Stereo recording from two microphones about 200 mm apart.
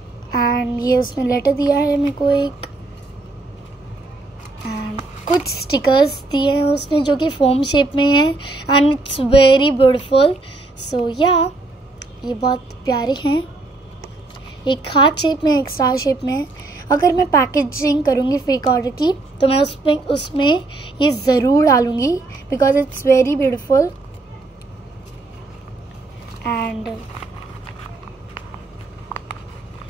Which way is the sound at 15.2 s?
20° left (ahead or behind).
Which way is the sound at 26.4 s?
55° left (ahead or behind).